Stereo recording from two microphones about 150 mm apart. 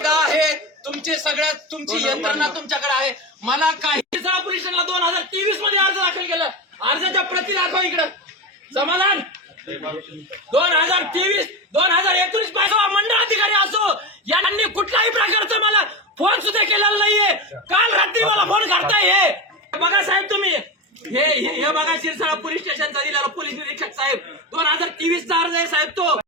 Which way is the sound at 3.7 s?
35° right (ahead or behind).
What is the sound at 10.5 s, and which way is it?
A man's voice, 40° right (ahead or behind).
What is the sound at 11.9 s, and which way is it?
Speech, 15° right (ahead or behind).